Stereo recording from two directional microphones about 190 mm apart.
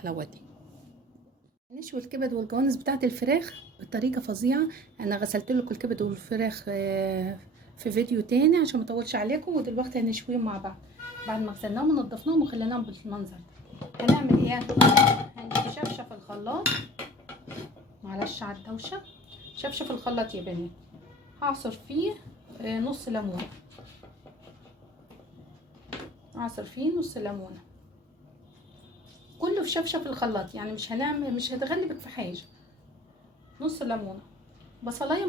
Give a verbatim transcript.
الحلاوه دي. نشوي الكبد والجوانس بتاعه الفراخ بطريقه فظيعه. انا غسلت لكم الكبد والفراخ في فيديو تاني عشان ما اطولش عليكم، ودلوقتي هنشويهم مع بعض بعد ما غسلناهم ونضفناهم وخليناهم بالمنظر ده. هنعمل ايه؟ هنجيب شفشه في الخلاط، معلش على الدوشه، شفشه في الخلاط يا بنات، هعصر فيه نص ليمونه، اعصر فيه نص ليمونه كله في شفشه في الخلاط، يعني مش هنعمل مش هتغلبك في حاجه. نص ليمونه، بصلايه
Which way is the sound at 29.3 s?
20° right (ahead or behind).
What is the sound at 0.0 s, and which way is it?
Speech, 50° right (ahead or behind).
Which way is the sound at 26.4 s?
20° right (ahead or behind).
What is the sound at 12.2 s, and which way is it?
Speech, 25° right (ahead or behind).